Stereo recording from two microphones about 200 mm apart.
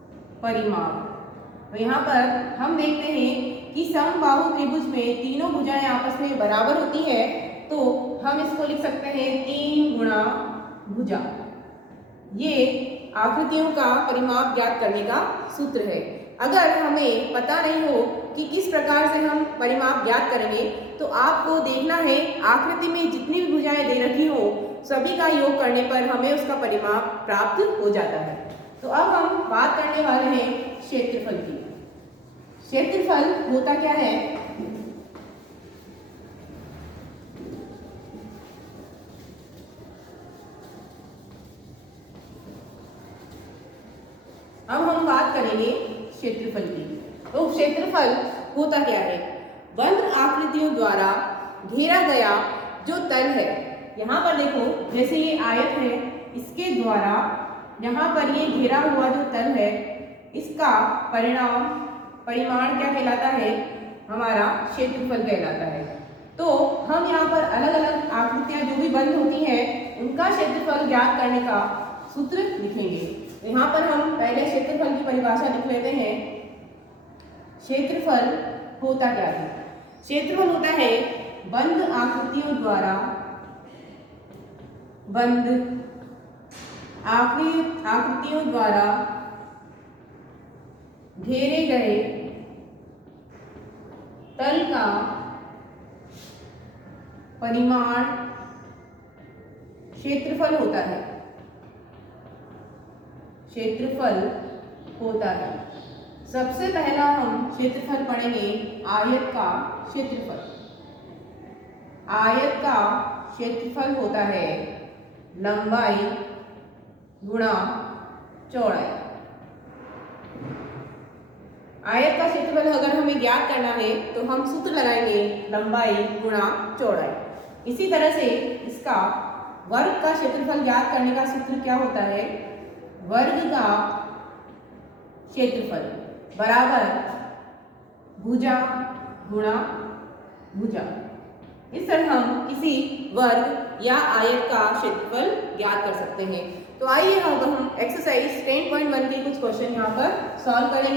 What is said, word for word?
परिमाप। तो यहाँ पर हम देखते हैं कि समबाहु त्रिभुज में तीनों भुजाएं आपस में बराबर होती है, तो हम इसको लिख सकते हैं तीन गुणा भुजा। ये आकृतियों का परिमाप ज्ञात करने का सूत्र है। अगर हमें पता नहीं हो कि किस प्रकार से हम परिमाप ज्ञात करेंगे, तो आपको देखना है आकृति में जितनी भी भुजाएं दे रखी हो सभी का योग करने पर हमें उसका परिमाप प्राप्त हो जाता है। तो अब हम बात करने वाले हैं क्षेत्रफल की। क्षेत्रफल होता क्या है? अब हम बात करेंगे क्षेत्रफल की। तो क्षेत्रफल होता क्या है? बंद आकृतियों द्वारा घेरा गया जो तल है। यहाँ पर देखो, जैसे ये आयत है, इसके द्वारा यहाँ पर ये घेरा हुआ जो तल है, इसका परिणाम परिमाण क्या कहलाता है? हमारा क्षेत्रफल कहलाता है। तो हम यहाँ पर अलग अलग आकृतियां जो भी बंद होती हैं उनका क्षेत्रफल ज्ञात करने का सूत्र लिखेंगे। यहाँ पर हम पहले क्षेत्रफल की परिभाषा लिख लेते हैं। क्षेत्रफल होता क्या है? क्षेत्रफल होता है बंद आकृतियों द्वारा बंद आकृतियों द्वारा घेरे गए तल का परिमाण क्षेत्रफल होता है। क्षेत्रफल होता है। सबसे पहला हम क्षेत्रफल पढ़ेंगे आयत का क्षेत्रफल। आयत का क्षेत्रफल होता है लंबाई गुणा चौड़ाई। आयत का क्षेत्रफल अगर हमें ज्ञात करना है तो हम सूत्र लगाएंगे लंबाई गुणा चौड़ाई। इसी तरह से इसका वर्ग का क्षेत्रफल ज्ञात करने का सूत्र क्या होता है? वर्ग का क्षेत्रफल बराबर भुजा गुणा भुजा। इस तरह हम किसी वर्ग या आयत का क्षेत्रफल ज्ञात कर सकते हैं। तो आइए अब हम एक्सरसाइज टेन पॉइंट वन के कुछ क्वेश्चन यहाँ पर सॉल्व करेंगे।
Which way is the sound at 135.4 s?
15° right (ahead or behind).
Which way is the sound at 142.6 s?
10° right (ahead or behind).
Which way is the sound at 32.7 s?
20° right (ahead or behind).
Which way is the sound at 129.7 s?
20° right (ahead or behind).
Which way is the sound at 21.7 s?
15° right (ahead or behind).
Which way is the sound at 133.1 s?
15° right (ahead or behind).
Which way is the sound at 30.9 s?
20° right (ahead or behind).